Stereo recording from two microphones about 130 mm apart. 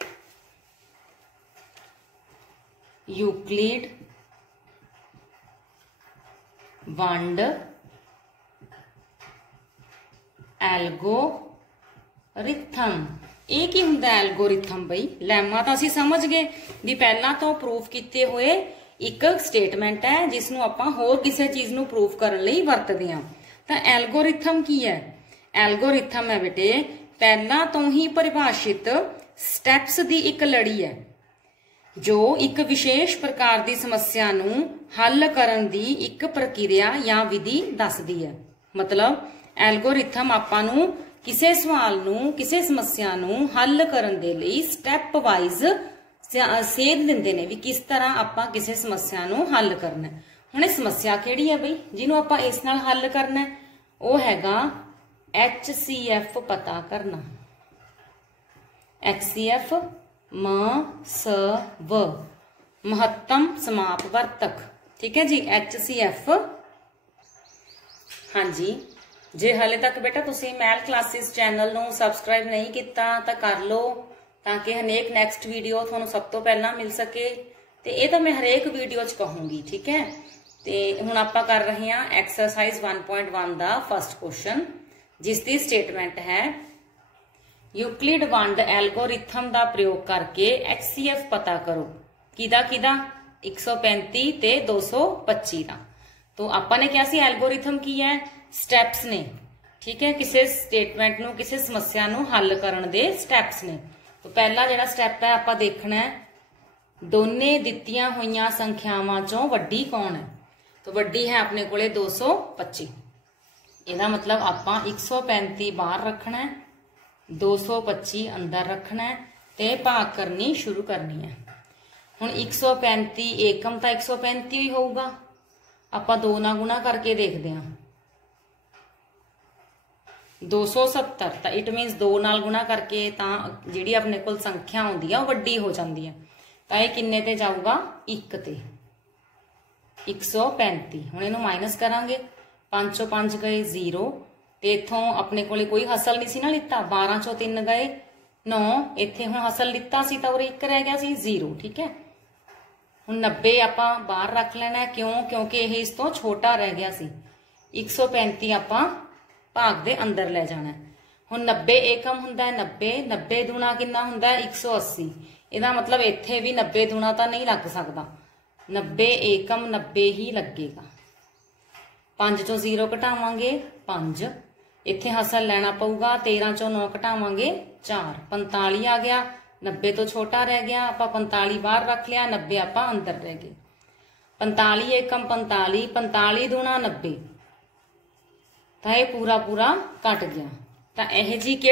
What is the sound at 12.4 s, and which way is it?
Music, 55° left (ahead or behind).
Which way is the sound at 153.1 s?
55° left (ahead or behind).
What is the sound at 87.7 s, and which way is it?
A woman's voice, 45° left (ahead or behind).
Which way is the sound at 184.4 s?
55° left (ahead or behind).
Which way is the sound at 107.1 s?
65° left (ahead or behind).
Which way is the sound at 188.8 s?
55° left (ahead or behind).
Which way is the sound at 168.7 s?
55° left (ahead or behind).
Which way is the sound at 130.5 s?
45° left (ahead or behind).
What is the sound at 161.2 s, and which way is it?
A woman's voice, 60° left (ahead or behind).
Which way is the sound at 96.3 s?
50° left (ahead or behind).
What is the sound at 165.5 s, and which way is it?
A woman's voice, 50° left (ahead or behind).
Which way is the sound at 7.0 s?
55° left (ahead or behind).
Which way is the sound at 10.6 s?
55° left (ahead or behind).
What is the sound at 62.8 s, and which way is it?
A woman's voice, 35° left (ahead or behind).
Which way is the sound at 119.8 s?
40° left (ahead or behind).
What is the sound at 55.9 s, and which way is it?
A woman's voice, 50° left (ahead or behind).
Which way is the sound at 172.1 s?
55° left (ahead or behind).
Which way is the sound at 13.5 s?
35° left (ahead or behind).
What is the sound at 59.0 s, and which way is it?
A woman's voice, 50° left (ahead or behind).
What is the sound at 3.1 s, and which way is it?
Music, 60° left (ahead or behind).